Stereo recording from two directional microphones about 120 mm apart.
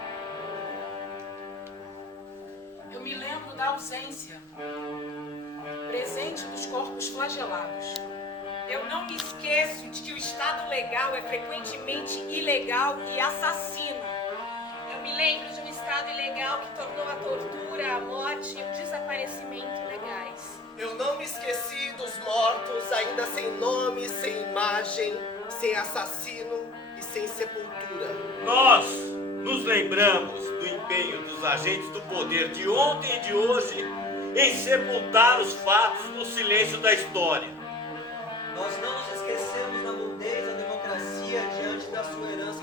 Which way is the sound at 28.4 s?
15° right (ahead or behind).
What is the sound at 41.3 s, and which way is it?
Music, 30° left (ahead or behind).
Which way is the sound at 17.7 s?
10° right (ahead or behind).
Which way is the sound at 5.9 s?
20° left (ahead or behind).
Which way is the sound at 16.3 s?
10° right (ahead or behind).